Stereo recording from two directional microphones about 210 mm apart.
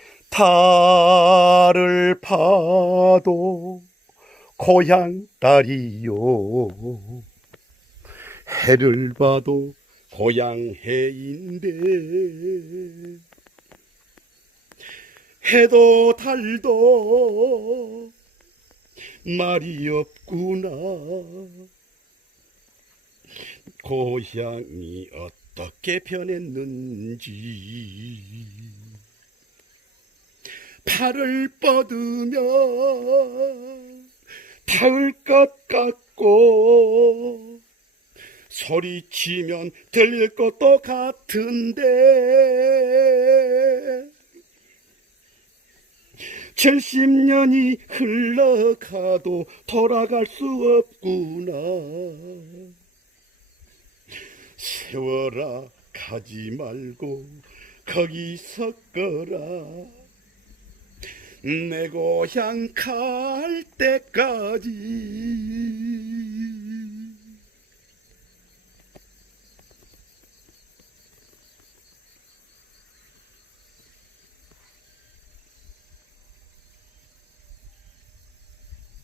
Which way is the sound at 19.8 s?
35° right (ahead or behind).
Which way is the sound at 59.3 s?
40° right (ahead or behind).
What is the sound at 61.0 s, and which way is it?
Speech, 40° right (ahead or behind).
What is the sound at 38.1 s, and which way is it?
Speech, 40° right (ahead or behind).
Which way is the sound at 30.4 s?
40° right (ahead or behind).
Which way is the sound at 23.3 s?
35° right (ahead or behind).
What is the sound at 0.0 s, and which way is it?
Mantra, centre (ahead or behind).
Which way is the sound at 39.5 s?
40° right (ahead or behind).